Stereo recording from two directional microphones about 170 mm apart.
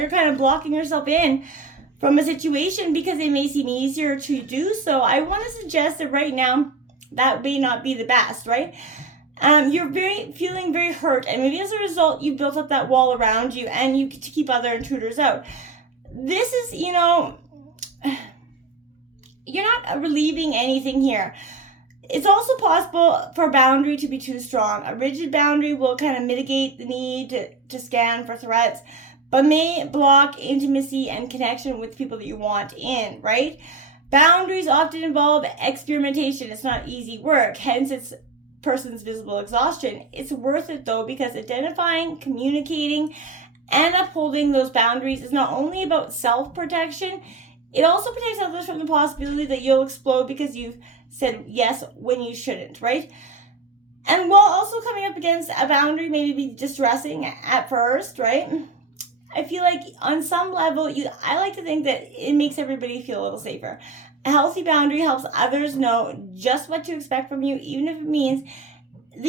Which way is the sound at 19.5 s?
45° right (ahead or behind).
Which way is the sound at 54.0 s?
45° right (ahead or behind).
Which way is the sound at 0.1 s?
45° right (ahead or behind).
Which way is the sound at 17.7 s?
45° right (ahead or behind).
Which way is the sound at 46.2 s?
45° right (ahead or behind).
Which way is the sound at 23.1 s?
45° right (ahead or behind).